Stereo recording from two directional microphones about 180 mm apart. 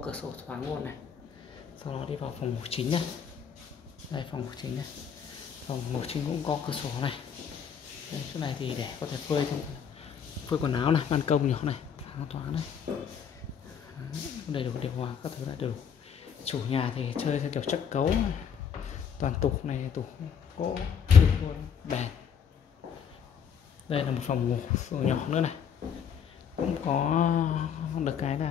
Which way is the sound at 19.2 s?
40° left (ahead or behind).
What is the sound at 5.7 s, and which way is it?
Speech, 35° left (ahead or behind).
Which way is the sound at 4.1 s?
25° left (ahead or behind).